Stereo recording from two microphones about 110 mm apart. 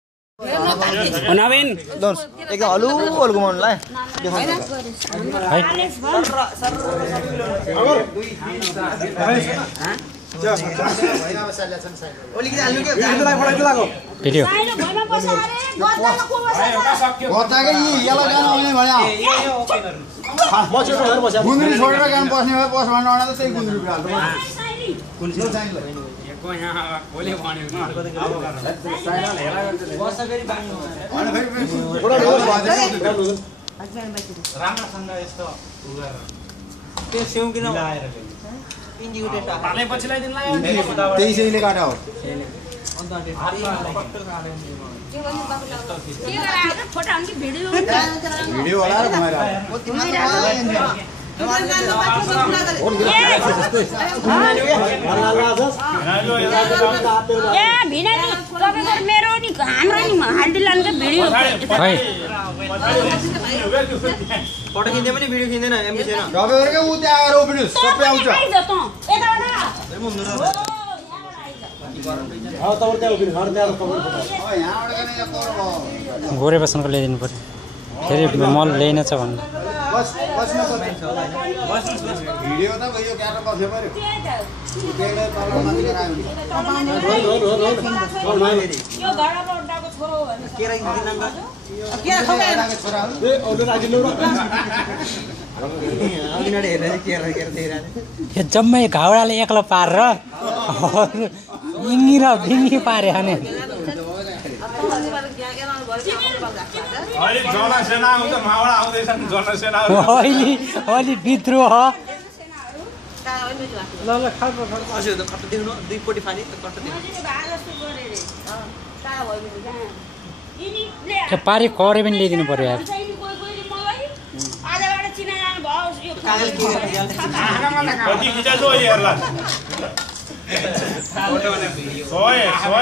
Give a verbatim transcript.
नवीन एक हलु हलु घुमाउनुलाई देखाउनु है सर भिडियो गुन्द्री छोडेर काम बस्ने भए बस भन्नु भने त त्यही गुन्द्री बिहाल्छ कुन चाहिँ को यहाँ बोले भन्यो न साइनल हेला गर्छ बस फेरि बाङ्गो अनि फेरि पुरा रोज भन्छ राम्रोसँग यस्तो उगाएर त्यो सेउ किन लाएर पिन्जीको टेस्ट हालै पछि लाइदिन लाग्यो फेरि खुदाबाट त्यही सेउले काटा हो अन्त हातमा पट्टो काट्यो के भन्नु बाबु के गराएर फोटो अनि भिडियो भिडियो होला र घुमाएर ओ तिमीले ए भिनानी तपाईको मेरो नि हाम्रो नि हाल्दिलानको भिडियो भाइ फोटो खिच्दै पनि भिडियो खिच्दैन एमबी छैन तपाईहरुकै उ त्यहाँ आएर भिडियो सबै आउँछ यताबाट ह तपाईहरु त्यहाँ भिडियो घर त्यहाँ कभर फोटो अ यहाँबाट गर्ने यो कभर भयो गोरे बसनको ल्याइदिनु पर्यो फेरि मल ल्याइन छ भन्नु बस बस न बस भिडियो त भयो क्यामेरा बस्यो पर्यो त्यहीले तल माथि गरायो हो हो हो हो यो घरको डाको छोरो भन्ने के राखि दिनु न के खबरको छोरा हो ए औले राखिनु र अघिनाडे हेरेर के राखेर दिइराले यो जम्मै घाउडाले एक्लो पार र इङ्गी र भिङ्गी पारे हाने अहिले जनसेना आउँछ मावडा आउँदैछन् जनसेनाहरु अहिले अहिले विद्रोह ल ल खालको खालको असि त कट्ट दिनु दुई पोटी फानी त कट्ट दिनु के पारी करे पनि ल्याइदिनु पर्यो यार आजबाट चिनान भयो यो कागज के कति खिचाजो हेर्ला फोटो भने भिडियो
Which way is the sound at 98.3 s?
15° right (ahead or behind).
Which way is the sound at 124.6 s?
10° right (ahead or behind).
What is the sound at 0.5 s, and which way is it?
Speech, 90° right.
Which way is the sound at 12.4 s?
15° left (ahead or behind).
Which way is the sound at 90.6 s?
20° left (ahead or behind).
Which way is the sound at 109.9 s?
20° right (ahead or behind).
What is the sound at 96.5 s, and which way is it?
Speech, 10° left (ahead or behind).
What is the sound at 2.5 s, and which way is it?
Speech, 10° left (ahead or behind).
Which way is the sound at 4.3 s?
10° left (ahead or behind).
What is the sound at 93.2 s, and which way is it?
A man's voice, 50° left (ahead or behind).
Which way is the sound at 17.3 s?
45° right (ahead or behind).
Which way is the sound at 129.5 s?
25° left (ahead or behind).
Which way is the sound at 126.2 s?
25° left (ahead or behind).